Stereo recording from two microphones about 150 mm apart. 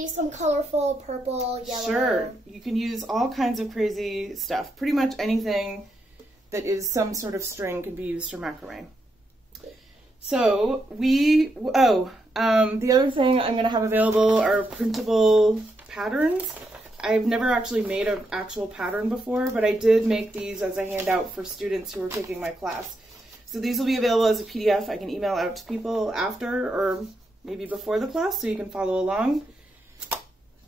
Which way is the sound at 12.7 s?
25° right (ahead or behind).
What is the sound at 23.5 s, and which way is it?
Speech, centre (ahead or behind).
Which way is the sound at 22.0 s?
20° right (ahead or behind).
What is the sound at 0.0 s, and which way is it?
A child's voice, 55° right (ahead or behind).